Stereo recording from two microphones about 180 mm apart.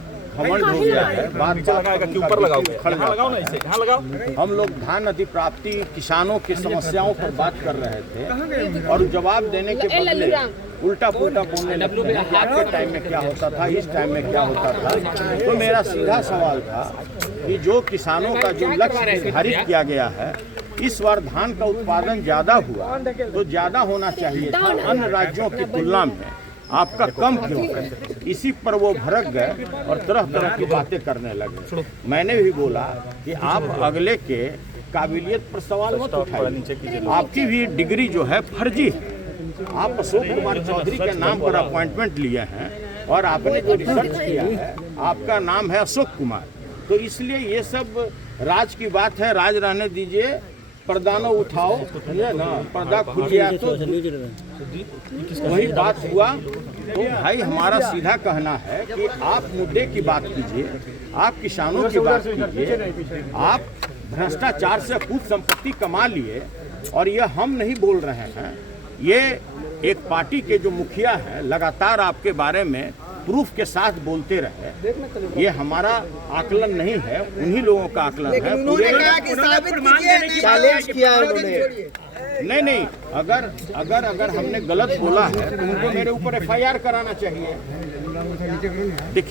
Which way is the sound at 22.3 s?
20° right (ahead or behind).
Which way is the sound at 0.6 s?
30° right (ahead or behind).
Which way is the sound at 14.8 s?
55° right (ahead or behind).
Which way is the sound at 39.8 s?
20° right (ahead or behind).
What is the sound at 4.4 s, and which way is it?
Speech, 25° right (ahead or behind).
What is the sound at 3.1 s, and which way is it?
Speech, 45° right (ahead or behind).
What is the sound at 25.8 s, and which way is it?
A man's voice, 10° right (ahead or behind).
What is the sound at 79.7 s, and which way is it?
A man's voice, 65° right (ahead or behind).